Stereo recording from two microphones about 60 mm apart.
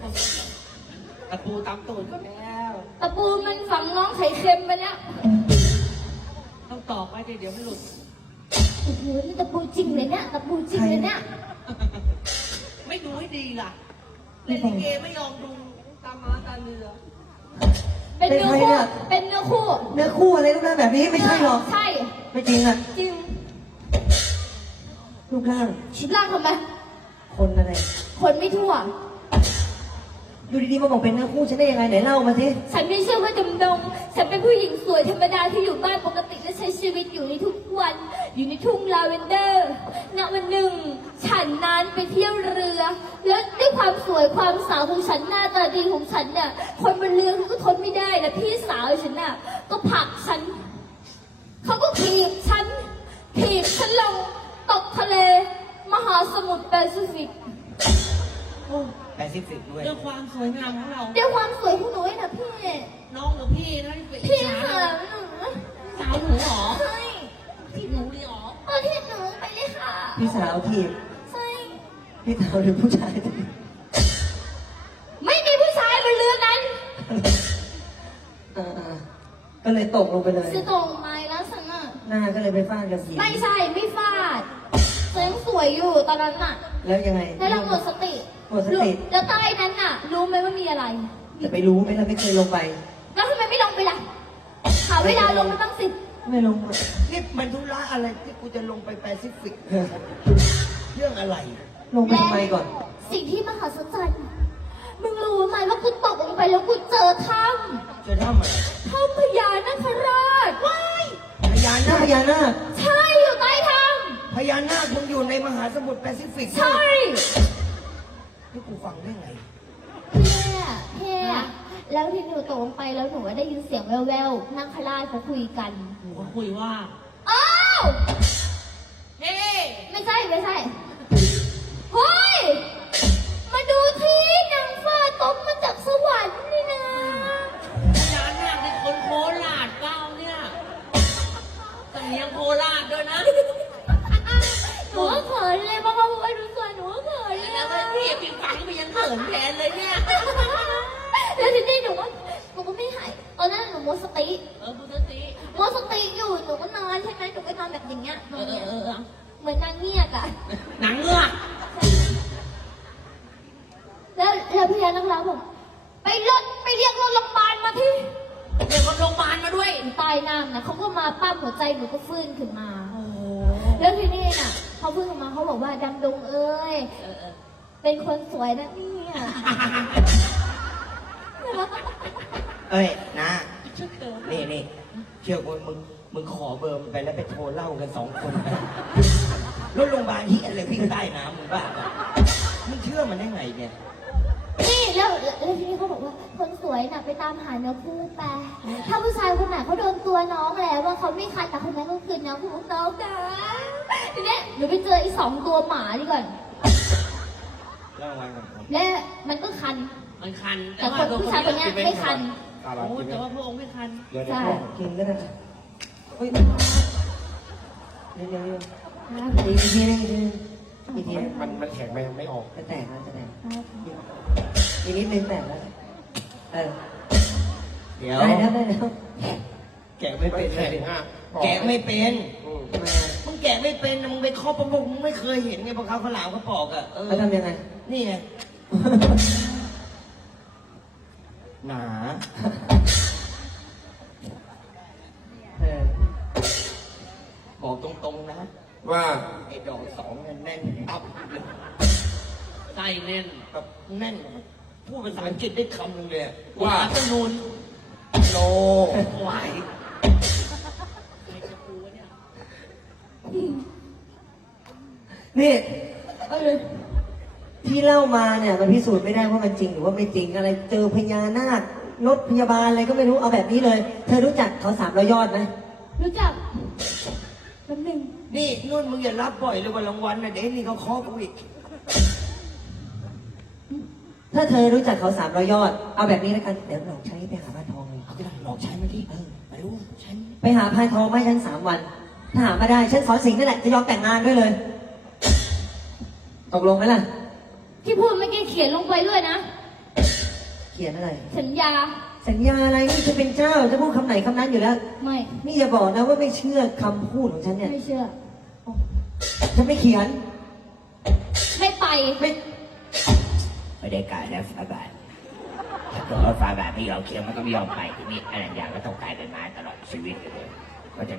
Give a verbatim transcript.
ตะปูตำตูดก็แล้วตะปูมันฝังน้องไข่เค็มไปแล้วต้องตอกไว้เดี๋ยวมันหลุดโอ้โหนี่ตะปูจริงเลยเนี่ยตะปูจริงเลยเนี่ยไม่ดูให้ดีล่ะเล่นลิเกไม่ยอมดูตามม้าตาเรือเป็นเนื้อคู่เป็นเนื้อคู่เนื้อคู่อะไรรูปร่างแบบนี้ไม่ใช่หรอใช่ไม่จริงอ่ะจริงรูปร่างรูปร่างทำไมคนอะไรคนไม่ทั่วดูดีๆมาบอกเป็นเนื้อคู่ฉันได้ยังไงไหนเล่ามาสิฉันไม่เชื่อว่าดำดงฉันเป็นผู้หญิงสวยธรรมดาที่อยู่บ้านปกติและใช้ชีวิตอยู่ในทุกวันอยู่ในทุ่งลาเวนเดอร์ณวันหนึ่งฉันนั้นไปเที่ยวเรือแล้วด้วยความสวยความสาวของฉันหน้าตาดีของฉันน่ะคนบนเรือเขาก็ทนไม่ได้นะพี่สาวฉันน่ะก็ผลักฉันเขาก็ถีบฉันถีบฉันลงตกทะเลมหาสมุทรแปซิฟิกแปซิฟิกด้วยด้วยความสวยงามของเราด้วยความสวยของหนูนะพี่น้องหรือพี่นะพี่สาวสาวหนูหรอใช่ที่หนูเลยหรอเออที่หนูไปเลยค่ะพี่สาวทีใช่พี่สาวหรือผู้ชายไม่มีผู้ชายบนเรือนั้นก็เลยตกลงไปเลยจะตกไหมแล้วสันน่ะหน้าก็เลยไปฟาดกับหินไม่ใช่ไม่ฟาดยังสวยอยู่ตอนนั้นน่ะแล้วยังไงแล้วเราหมดสติหมดสติแล้วใต้นั้นน่ะรู้ไหมว่ามีอะไรแต่ไปรู้ไหมเราไม่เคยลงไปแล้วทำไมไม่ลงไปล่ะหาเวลาลงมาตั้งสิบไม่ลงนี่มันธุระอะไรที่กูจะลงไปแปซิฟิกเรื่องอะไรลงไปทำไมก่อนสิ่งที่มหัศจรรย์มึงรู้ไหมว่ากูตกลงไปแล้วกูเจอถ้ำเจอถ้ำอะไรถ้ำพญานาคราชว้ายพญานาคพญานาคใช่อยู่ใต้ถ้ำพญานาคมึงอยู่ในมหาสมุทรแปซิฟิกใช่นี่กูฟังได้ไงเพ่เพ่แล้วที่หนูตกลงไปแล้วหนูได้ยินเสียงแว่วๆนาคราชเขาคุยกันหนูก็คุยว่าอ้าวเฮ้ไม่ใช่ไม่ใช่เฮ้ยมาดูที่นางฟ้าตกมาจากสวรรค์นี่นะพญานาคในคนโคราชเก้าเนี่ยสำเนียงโคราชด้วยนะหนูก็เขินเลยเพราะเขาบอกว่าดูสวยหนูก็เขินเลยแล้วพี่พี่ฟังไปยังเขินแทนเลยเนี่ยแล้วทีนี้หนูก็หนูก็ไม่หายตอนนั้นหนูโมสติเออโมสติโมสติอยู่หนูก็นอนใช่ไหมหนูก็นอนแบบอย่างเงี้ยเออเออเหมือนนางเงียบอะนางเงือก แล้วแล้วพี่ยานักล่าบอกไปรถไปเรียกรถโรงพยาบาลมาที่เรียกรถโรงพยาบาลมาด้วยใต้น้ำนะเขาก็มาปั้มหัวใจหนูก็ฟื้นขึ้นมาแล้วทีนี้น่ะเขาฟื้นขึ้นมาเขาบอกว่าดำดงเอ้ยเป็นคนสวยนะเนี่ยเอ้ยนะนี่นี่เชื่อคนมึงมึงขอเบอร์มันไปแล้วไปโทรเล่ากันสองคนไปรถโรงพยาบาลที่อะไรวิ่งใต้น้ำมึงบ้ามึงเชื่อมันได้ไงเนี่ยนี่แล้วแล้วทีนี้เขาบอกว่าคนสวยน่ะไปตามหาเนื้อคู่ไปถ้าผู้ชายคนไหนเขาโดนตัวน้องแล้วว่าเขาไม่คันแต่คนนั้นก็คือน้องคู่น้องนะทีนี้หนูไปเจออีสองตัวหมาดีก่อนแล้วมันและมันก็คันมันคันแต่คนผู้ชายคนนี้ไม่คันโอ้แต่ว่าพระองค์ไม่คันเดี๋ยวเดี๋ยวกินก็ได้เฮ้ยเดี๋ยวเดี๋ยวเดี๋ยวอีกทีนึงอีกทีนึงมันมันแข็งไม่ไม่ออกจะแตกนะจะแตกอีกนิดนึงแตกแล้วเออเดี๋ยวได้แล้วได้แล้วแกะไม่เป็นเลยแกะไม่เป็นมึงแกะไม่เป็นมึงไปเคาะประมงมึงไม่เคยเห็นไงพวกเขาเขาหลามเขาปอกอ่ะเออทำยังไงนี่ไงหนาบอกตรงๆนะว่าไอ้ดอกสองแน่นๆอับใส่แน่นแบบแน่นพูดภาษาอังกฤษได้คำนึงเลยว่าตะนูนโลไหวนี่ที่เล่ามาเนี่ยมันพิสูจน์ไม่ได้ว่ามันจริงหรือว่าไม่จริงอะไรเจอพญานาครถพยาบาลอะไรก็ไม่รู้เอาแบบนี้เลยเธอรู้จักเขาสามร้อยยอดไหมรู้จักแป๊บนึงนี่นุ่นมึงอย่ารับบ่อยเลยวันรางวัลนะเดี๋ยวนี่เขาเคาะกูอีกถ้าเธอรู้จักเขาสามร้อยยอดเอาแบบนี้แล้วกันเดี๋ยวหลอกใช้ไปหาพานทองเลยเขาจะหลอกใช้มาที่เออไปรู้ใช้ไปหาพานทองไม่ฉันสามวันถ้าหามาได้ฉันสอนสิงห์นั่นแหละจะยอมแต่งงานด้วยเลยตกลงไหมล่ะที่พูดเมื่อกี้เขียนลงไปด้วยนะเขียนอะไรสัญญาสัญญาอะไรนี่จะเป็นเจ้าจะพูดคำไหนคำนั้นอยู่แล้วไม่นี่อย่าบอกนะว่าไม่เชื่อคำพูดของฉันเนี่ยไม่เชื่อฉันไม่เขียนไม่ไปไม่ไม่ได้การแล้วฝาบาทถ้าเกิดว่าฝาบาทไม่ยอมเขียนมันก็ไม่ยอมไปทีนี้อะไรอย่างก็ต้องกลายเป็นม้าตลอดชีวิตเลย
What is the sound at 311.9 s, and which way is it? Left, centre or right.
A woman's voice, left.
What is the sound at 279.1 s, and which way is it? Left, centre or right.
Speech, left.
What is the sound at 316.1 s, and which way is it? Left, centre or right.
A man's voice, left.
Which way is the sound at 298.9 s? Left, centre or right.
Left.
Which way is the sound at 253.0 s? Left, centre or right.
Right.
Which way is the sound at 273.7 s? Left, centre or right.
Left.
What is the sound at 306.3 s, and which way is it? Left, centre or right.
A woman's voice, right.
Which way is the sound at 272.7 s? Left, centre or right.
Left.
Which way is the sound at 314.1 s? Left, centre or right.
Left.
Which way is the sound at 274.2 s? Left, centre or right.
Right.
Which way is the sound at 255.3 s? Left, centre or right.
Left.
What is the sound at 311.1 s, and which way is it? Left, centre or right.
Music, left.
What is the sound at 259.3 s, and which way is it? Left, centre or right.
Speech, left.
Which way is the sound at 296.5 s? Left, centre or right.
Right.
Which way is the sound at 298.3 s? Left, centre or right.
Left.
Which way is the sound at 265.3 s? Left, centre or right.
Left.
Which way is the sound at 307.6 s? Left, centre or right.
Left.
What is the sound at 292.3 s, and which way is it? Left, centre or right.
Speech, left.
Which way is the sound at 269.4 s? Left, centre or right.
Right.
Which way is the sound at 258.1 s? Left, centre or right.
Left.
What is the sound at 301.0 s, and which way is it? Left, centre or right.
A man's voice, left.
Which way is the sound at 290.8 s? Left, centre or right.
Left.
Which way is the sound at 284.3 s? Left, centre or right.
Left.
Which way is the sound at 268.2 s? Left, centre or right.
Left.